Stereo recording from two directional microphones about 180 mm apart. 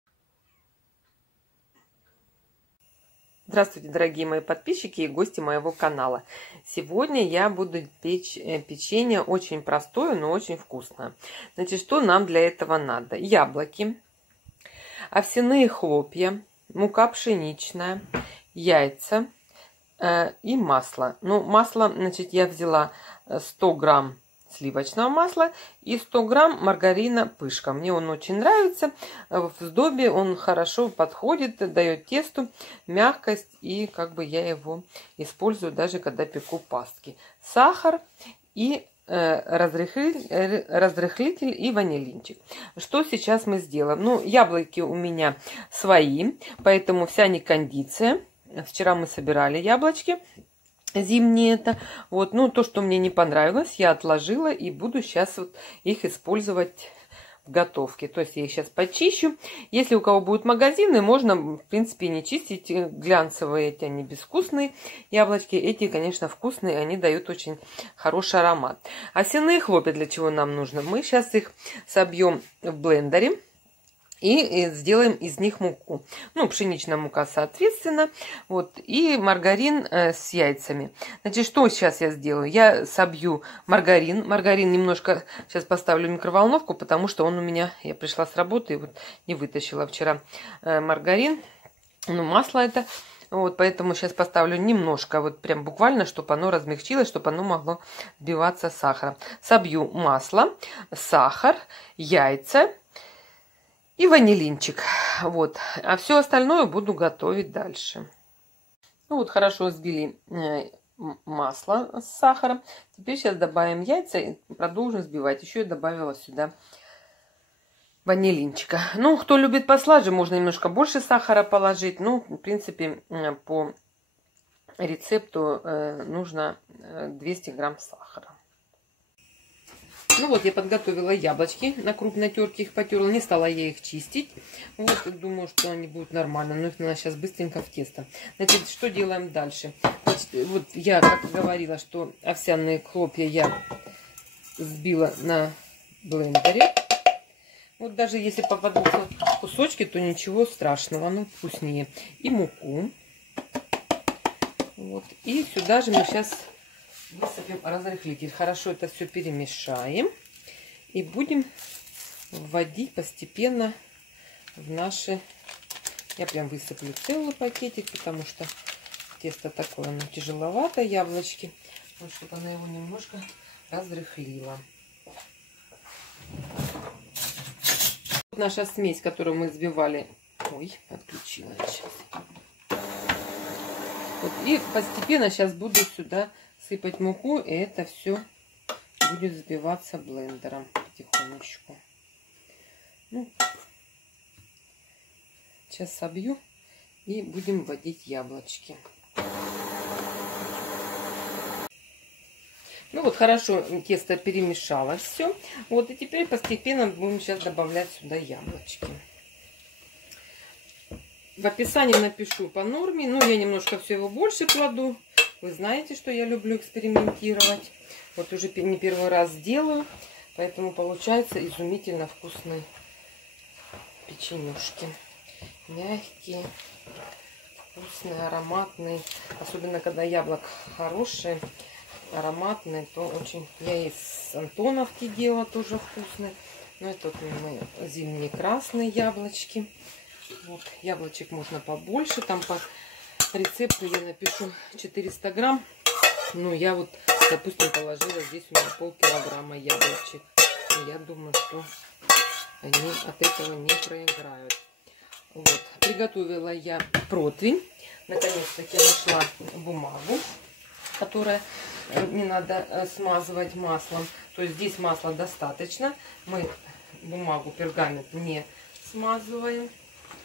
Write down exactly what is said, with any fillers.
Здравствуйте, дорогие мои подписчики и гости моего канала. Сегодня я буду печь печенье очень простое, но очень вкусное. Значит, что нам для этого надо? Яблоки, овсяные хлопья, мука пшеничная, яйца э, и масло. Ну, масло, значит, я взяла сто грамм сливочного масла и сто грамм маргарина Пышка. Мне он очень нравится. В сдобе он хорошо подходит, дает тесту мягкость, и как бы я его использую даже когда пеку пастки. Сахар и э, разрыхлитель, разрыхлитель и ванилинчик. Что сейчас мы сделаем? Ну, яблоки у меня свои, поэтому вся не кондиция. Вчера мы собирали яблочки. Зимние это. Вот, ну, то, что мне не понравилось, я отложила и буду сейчас вот их использовать в готовке. То есть я их сейчас почищу. Если у кого будут магазины, можно, в принципе, не чистить. Глянцевые эти, они безвкусные яблочки. Эти, конечно, вкусные, они дают очень хороший аромат. Овсяные хлопья для чего нам нужно? Мы сейчас их собьем в блендере. И сделаем из них муку. Ну, пшеничная мука, соответственно. Вот. И маргарин э, с яйцами. Значит, что сейчас я сделаю? Я собью маргарин. Маргарин немножко сейчас поставлю в микроволновку, потому что он у меня... Я пришла с работы и вот не вытащила вчера э, маргарин. Ну, масло это... Вот, поэтому сейчас поставлю немножко, вот прям буквально, чтобы оно размягчилось, чтобы оно могло сбиваться с сахаром. Собью масло, сахар, яйца и ванилинчик. Вот. А все остальное буду готовить дальше. Ну вот хорошо взбили масло с сахаром. Теперь сейчас добавим яйца и продолжим взбивать. Еще я добавила сюда ванилинчика. Ну, кто любит послаже, можно немножко больше сахара положить. Ну, в принципе, по рецепту нужно двести грамм сахара. Ну вот, я подготовила яблочки, на крупной терке их потерла, не стала я их чистить. Вот, думаю, что они будут нормально, но их надо сейчас быстренько в тесто. Значит, что делаем дальше? Значит, вот я, как говорила, что овсяные хлопья я взбила на блендере. Вот даже если попадутся кусочки, то ничего страшного, оно вкуснее. И муку. Вот, и сюда же мы сейчас... высыпем разрыхлитель. Хорошо это все перемешаем. И будем вводить постепенно в наши... Я прям высыплю целый пакетик, потому что тесто такое, оно тяжеловато, яблочки. Вот, чтобы она его немножко разрыхлила. Вот наша смесь, которую мы взбивали... Ой, отключила сейчас. Вот, и постепенно сейчас буду сюда... сыпать муку, и это все будет взбиваться блендером потихонечку. Ну, сейчас собью и будем вводить яблочки. Ну вот хорошо тесто перемешалось все. Вот и теперь постепенно будем сейчас добавлять сюда яблочки. В описании напишу по норме. Ну, я немножко все его больше кладу. Вы знаете, что я люблю экспериментировать. Вот уже не первый раз делаю. Поэтому получается изумительно вкусные печенюшки. Мягкие, вкусные, ароматные. Особенно, когда яблок хорошие, ароматные, то очень... Я из Антоновки делала, тоже вкусные. Но это вот мои зимние красные яблочки. Вот, яблочек можно побольше, там по... рецепту я напишу четыреста грамм. Ну, я вот, допустим, положила здесь у меня полкилограмма яблочек. И я думаю, что они от этого не проиграют. Вот. Приготовила я противень. Наконец-таки нашла бумагу, которая не надо смазывать маслом. То есть здесь масла достаточно. Мы бумагу, пергамент не смазываем.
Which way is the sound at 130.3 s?
40° left (ahead or behind).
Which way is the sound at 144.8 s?
25° left (ahead or behind).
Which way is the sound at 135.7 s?
45° left (ahead or behind).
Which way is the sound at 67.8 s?
5° right (ahead or behind).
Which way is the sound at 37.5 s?
10° right (ahead or behind).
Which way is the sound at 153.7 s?
5° right (ahead or behind).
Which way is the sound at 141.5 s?
35° left (ahead or behind).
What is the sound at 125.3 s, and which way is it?
Speech, 35° right (ahead or behind).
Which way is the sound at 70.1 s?
5° right (ahead or behind).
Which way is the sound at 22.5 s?
5° right (ahead or behind).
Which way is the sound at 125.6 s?
10° right (ahead or behind).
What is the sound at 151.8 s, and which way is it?
Speech, 30° left (ahead or behind).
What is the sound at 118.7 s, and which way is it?
Speech, 5° right (ahead or behind).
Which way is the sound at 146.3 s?
5° left (ahead or behind).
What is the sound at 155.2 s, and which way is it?
Speech, 35° left (ahead or behind).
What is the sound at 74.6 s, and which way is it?
Speech, 50° right (ahead or behind).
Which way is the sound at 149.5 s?
45° left (ahead or behind).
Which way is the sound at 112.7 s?
30° right (ahead or behind).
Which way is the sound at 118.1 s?
25° right (ahead or behind).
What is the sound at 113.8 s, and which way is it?
Speech, centre (ahead or behind).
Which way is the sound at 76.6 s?
5° right (ahead or behind).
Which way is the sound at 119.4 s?
30° right (ahead or behind).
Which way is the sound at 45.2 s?
5° right (ahead or behind).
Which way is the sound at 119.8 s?
5° right (ahead or behind).